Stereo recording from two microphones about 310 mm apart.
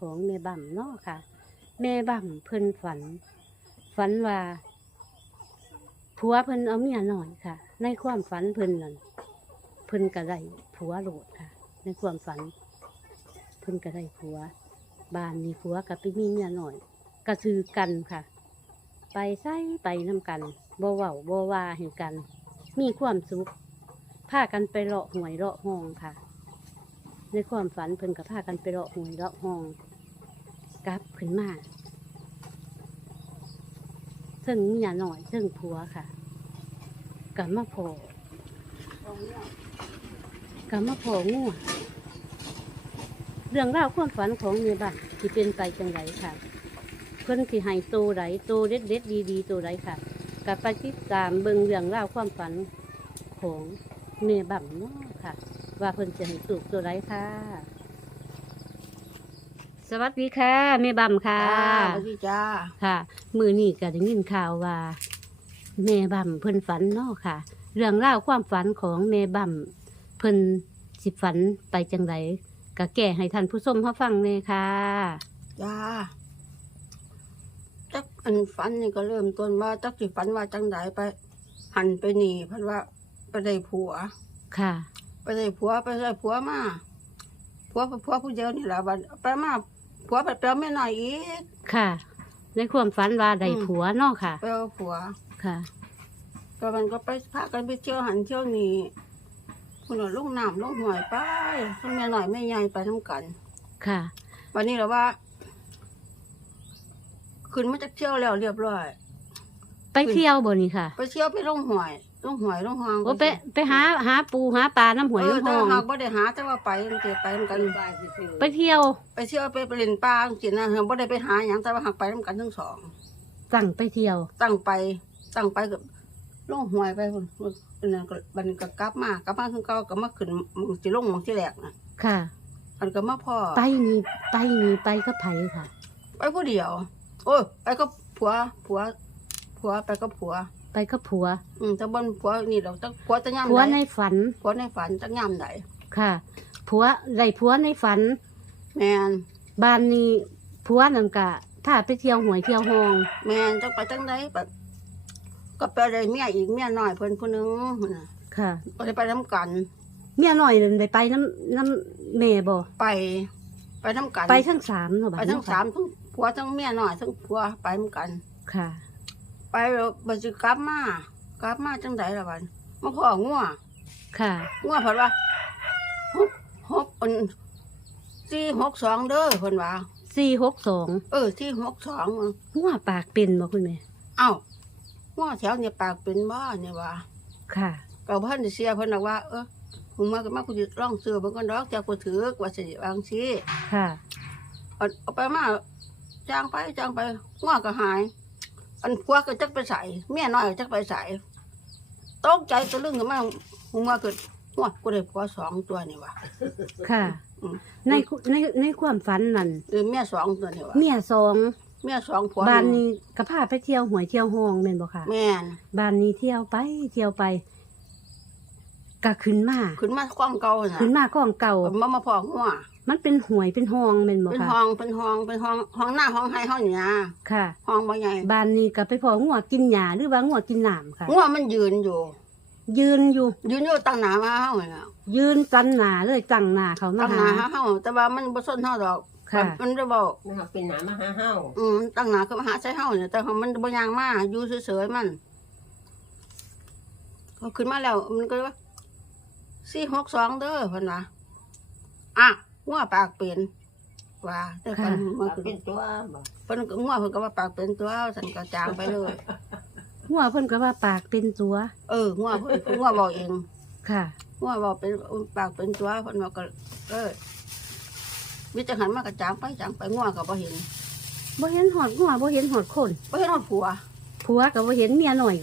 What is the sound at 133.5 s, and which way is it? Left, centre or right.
Crowing, centre.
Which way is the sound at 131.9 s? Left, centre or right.
Centre.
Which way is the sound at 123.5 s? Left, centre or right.
Centre.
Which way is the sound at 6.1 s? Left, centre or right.
Centre.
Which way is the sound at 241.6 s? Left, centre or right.
Centre.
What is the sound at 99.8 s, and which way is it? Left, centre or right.
A woman's voice, centre.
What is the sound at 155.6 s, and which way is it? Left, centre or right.
Speech, centre.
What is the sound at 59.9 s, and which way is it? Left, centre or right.
A woman's voice, centre.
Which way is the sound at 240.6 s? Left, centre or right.
Centre.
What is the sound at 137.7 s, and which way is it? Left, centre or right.
Speech, centre.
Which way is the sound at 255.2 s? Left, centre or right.
Centre.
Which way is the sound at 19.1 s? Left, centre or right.
Centre.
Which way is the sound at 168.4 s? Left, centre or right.
Centre.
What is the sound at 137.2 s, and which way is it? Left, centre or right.
Speech, centre.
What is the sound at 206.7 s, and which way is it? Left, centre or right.
Speech, centre.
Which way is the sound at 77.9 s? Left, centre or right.
Centre.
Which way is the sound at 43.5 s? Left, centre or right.
Centre.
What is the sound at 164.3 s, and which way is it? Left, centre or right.
Speech, centre.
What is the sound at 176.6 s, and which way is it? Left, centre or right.
Speech, centre.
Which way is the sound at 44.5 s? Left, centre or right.
Left.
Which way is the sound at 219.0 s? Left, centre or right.
Centre.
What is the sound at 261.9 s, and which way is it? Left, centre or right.
Speech, centre.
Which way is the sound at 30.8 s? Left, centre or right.
Centre.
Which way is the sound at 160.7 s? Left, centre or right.
Centre.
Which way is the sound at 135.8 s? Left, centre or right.
Centre.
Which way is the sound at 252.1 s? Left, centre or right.
Centre.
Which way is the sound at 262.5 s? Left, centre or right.
Centre.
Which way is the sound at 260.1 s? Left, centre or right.
Centre.